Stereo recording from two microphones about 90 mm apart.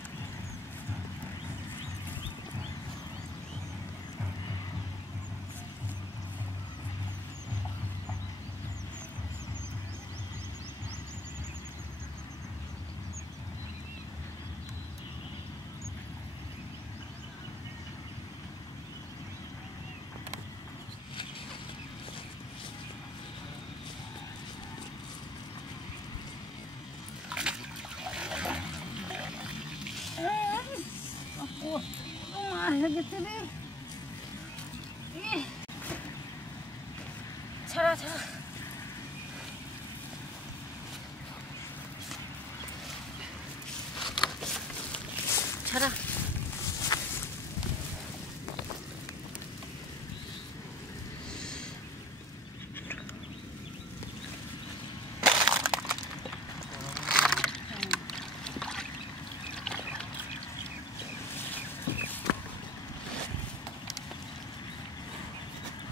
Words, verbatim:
gitu deh. Ih. Cara cara. Cara.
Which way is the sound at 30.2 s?
5° left (ahead or behind).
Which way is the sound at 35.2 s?
10° left (ahead or behind).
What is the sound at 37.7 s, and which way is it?
Vehicle, 5° left (ahead or behind).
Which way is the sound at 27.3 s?
10° right (ahead or behind).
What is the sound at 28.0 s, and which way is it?
Music, 10° right (ahead or behind).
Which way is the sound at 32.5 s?
20° left (ahead or behind).